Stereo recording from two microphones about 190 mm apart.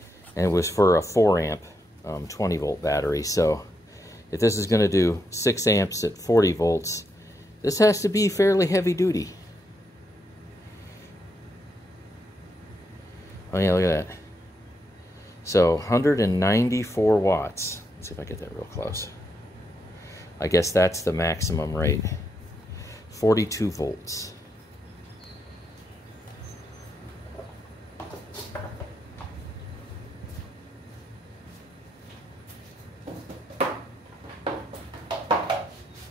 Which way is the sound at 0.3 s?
15° left (ahead or behind).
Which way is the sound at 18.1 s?
15° left (ahead or behind).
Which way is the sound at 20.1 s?
15° left (ahead or behind).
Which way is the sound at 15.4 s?
15° left (ahead or behind).